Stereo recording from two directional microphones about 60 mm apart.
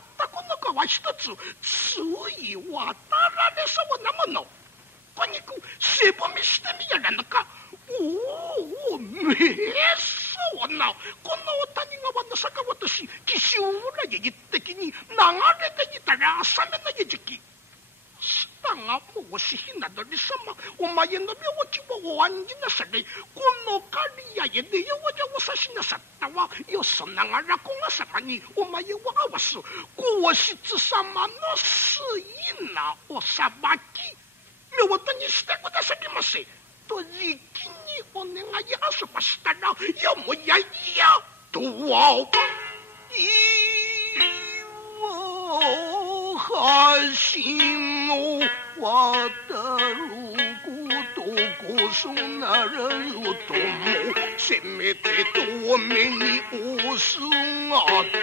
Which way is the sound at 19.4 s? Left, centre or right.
Right.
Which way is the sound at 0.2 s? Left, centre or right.
Right.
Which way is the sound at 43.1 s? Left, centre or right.
Right.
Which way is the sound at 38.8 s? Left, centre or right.
Right.